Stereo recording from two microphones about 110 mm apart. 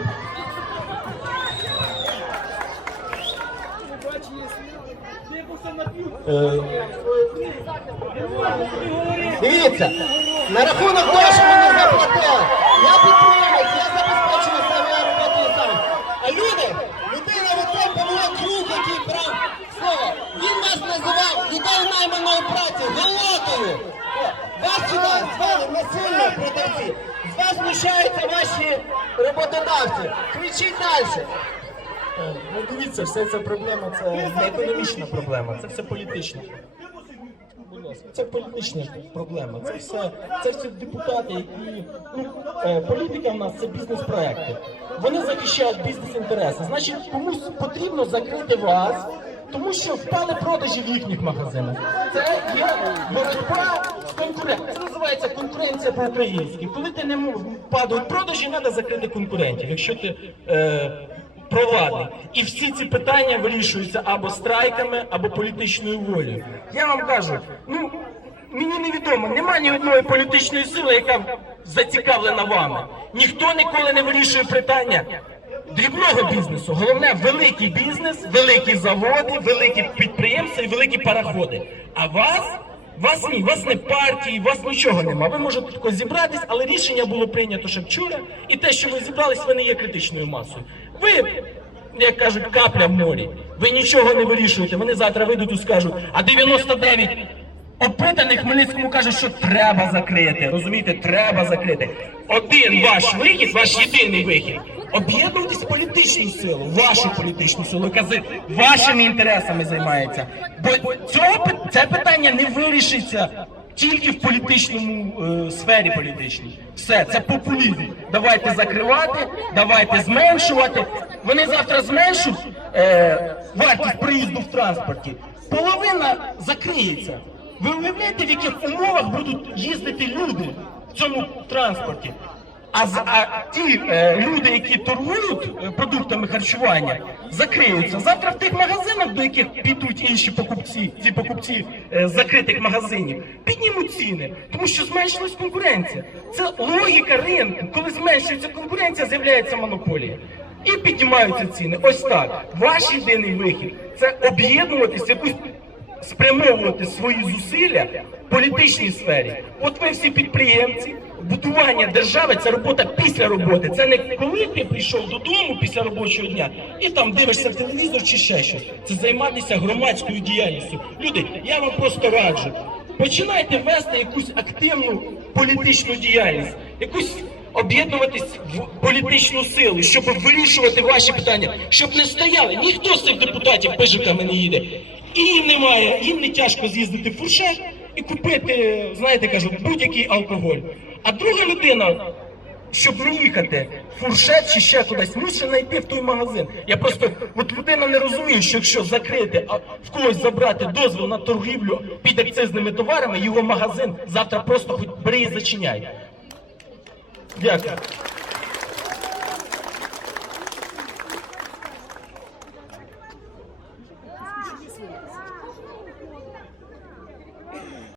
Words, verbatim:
Дивіться, на рахунок того, що мені заплатили, я підприємець, я забезпечую своєю роботою сам. А люди, людина оцей Павло Круг, який брав слово, він вас називав людей найманої праці, голотою. Вас сюди звали насильно продавці, з вас знущаються ваші роботодавці. Кричіть далі. Ну дивіться, вся ця проблема, це не економічна проблема, це все політична. Це політична проблема, це все, це все депутати, які, ну, е, політика в нас це бізнес-проекти. Вони захищають бізнес-інтереси. Значить, комусь потрібно закрити вас, тому що впали продажі в їхніх магазинах. Це є боротьба з конкурентом. Це називається конкуренція по-українськи. Коли ти не впадуть продажі, треба закрити конкурентів, якщо ти е, провладний. І всі ці питання вирішуються або страйками, або політичною волею. Я вам кажу, ну, мені невідомо, немає ні одної політичної сили, яка зацікавлена вами. Ніхто ніколи не вирішує питання дрібного бізнесу. Головне – великий бізнес, великі заводи, великі підприємства і великі пароходи. А вас, вас ні, вас не партії, вас нічого нема. Ви можете тако зібратись, але рішення було прийнято ще вчора, і те, що ви зібрались, ви не є критичною масою. Ви, як кажуть, капля в морі. Ви нічого не вирішуєте. Вони завтра вийдуть і скажуть, а дев'яносто дев'ять опитаних Хмельницькому кажуть, що треба закрити. Розумієте, треба закрити. Один ваш вихід, ваш єдиний вихід. Об'єднуйтесь в політичну силу, вашу політичну силу, яка з вашими інтересами займається. Бо цього, це питання не вирішиться тільки в політичному е, сфері політичній. Все, це популізм. Давайте закривати, давайте зменшувати. Вони завтра зменшують е, вартість проїзду в транспорті. Половина закриється. Ви уявляєте, в яких умовах будуть їздити люди в цьому транспорті? А, а ті е, люди, які торгують продуктами харчування, закриються. Завтра в тих магазинах, до яких підуть інші покупці, ці покупці е, закритих магазинів, піднімуть ціни, тому що зменшилась конкуренція. Це логіка ринку. Коли зменшується конкуренція, з'являється монополія. І піднімаються ціни. Ось так. Ваш єдиний вихід – це об'єднуватися, якусь спрямовувати свої зусилля в політичній сфері. От ви всі підприємці, будування держави – це робота після роботи. Це не коли ти прийшов додому після робочого дня і там дивишся в телевізор чи ще щось. Це займатися громадською діяльністю. Люди, я вам просто раджу, починайте вести якусь активну політичну діяльність, якусь об'єднуватись в політичну силу, щоб вирішувати ваші питання, щоб не стояли. Ніхто з цих депутатів пижиками не їде. І їм немає, їм не тяжко з'їздити в фуршет і купити, знаєте, кажуть, будь-який алкоголь. А друга людина, щоб не їхати в фуршет чи ще кудись, мусить знайти в той магазин. Я просто, от людина не розуміє, що якщо закрити, а в когось забрати дозвіл на торгівлю під акцизними товарами, його магазин завтра просто хоч бери і зачиняй. Дякую.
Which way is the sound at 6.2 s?
45° left (ahead or behind).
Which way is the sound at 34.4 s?
35° left (ahead or behind).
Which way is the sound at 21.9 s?
65° left (ahead or behind).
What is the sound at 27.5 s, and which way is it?
A man's voice, 90° left.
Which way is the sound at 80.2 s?
5° left (ahead or behind).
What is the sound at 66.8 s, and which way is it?
A man's voice, 20° left (ahead or behind).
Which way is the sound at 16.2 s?
90° left.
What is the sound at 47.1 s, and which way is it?
Speech, 40° right (ahead or behind).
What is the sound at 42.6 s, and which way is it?
Speech, 80° right.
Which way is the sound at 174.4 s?
45° right (ahead or behind).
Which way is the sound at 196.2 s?
30° left (ahead or behind).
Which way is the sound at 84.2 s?
Centre (ahead or behind).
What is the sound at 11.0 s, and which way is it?
Speech, 5° right (ahead or behind).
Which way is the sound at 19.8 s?
60° left (ahead or behind).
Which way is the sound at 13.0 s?
75° right (ahead or behind).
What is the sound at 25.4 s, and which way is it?
Speech, 90° left.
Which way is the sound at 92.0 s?
35° left (ahead or behind).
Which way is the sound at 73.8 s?
40° left (ahead or behind).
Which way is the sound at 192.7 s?
30° left (ahead or behind).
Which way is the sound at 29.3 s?
40° left (ahead or behind).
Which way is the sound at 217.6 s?
90° left.